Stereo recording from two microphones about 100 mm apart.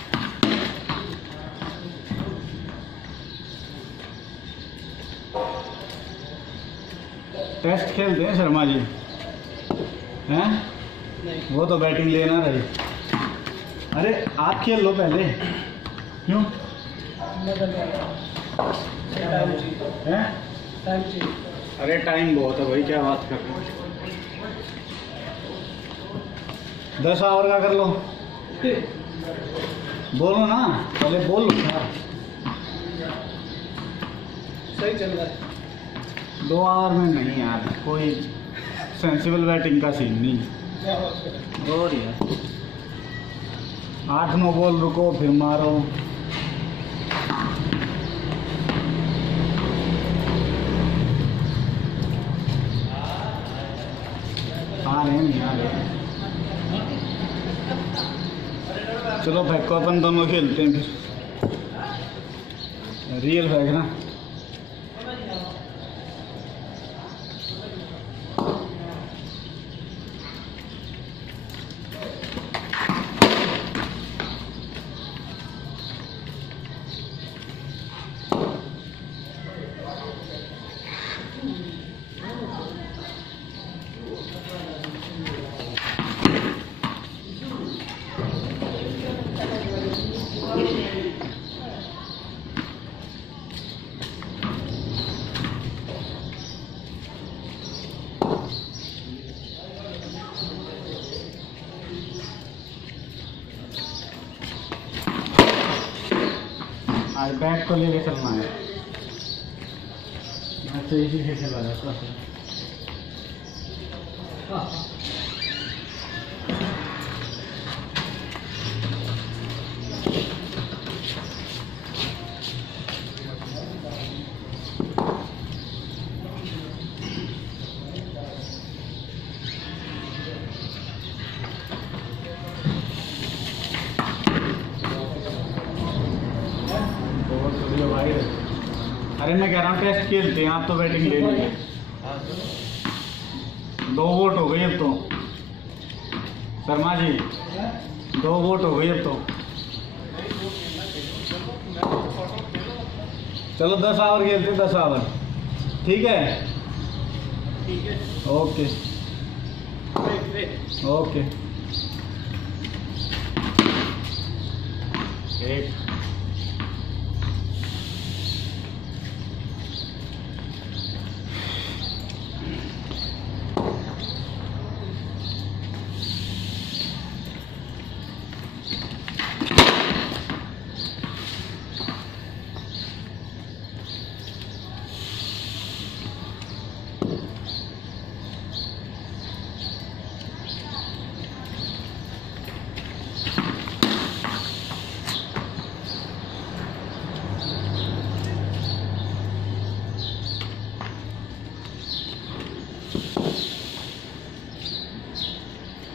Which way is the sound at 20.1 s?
15° left (ahead or behind).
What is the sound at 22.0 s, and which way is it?
A man's voice, 5° right (ahead or behind).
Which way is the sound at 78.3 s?
Centre (ahead or behind).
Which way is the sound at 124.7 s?
5° left (ahead or behind).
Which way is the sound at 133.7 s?
15° left (ahead or behind).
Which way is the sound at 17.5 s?
15° left (ahead or behind).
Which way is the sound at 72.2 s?
20° left (ahead or behind).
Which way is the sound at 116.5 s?
20° left (ahead or behind).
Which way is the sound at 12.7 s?
20° left (ahead or behind).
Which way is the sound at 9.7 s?
10° left (ahead or behind).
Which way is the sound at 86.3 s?
15° left (ahead or behind).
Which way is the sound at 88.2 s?
5° left (ahead or behind).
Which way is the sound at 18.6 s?
20° left (ahead or behind).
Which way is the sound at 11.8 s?
55° right (ahead or behind).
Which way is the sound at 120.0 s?
20° left (ahead or behind).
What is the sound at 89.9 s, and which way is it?
Basketball bounce, centre (ahead or behind).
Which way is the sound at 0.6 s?
20° left (ahead or behind).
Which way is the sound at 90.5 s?
5° left (ahead or behind).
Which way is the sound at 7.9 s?
55° right (ahead or behind).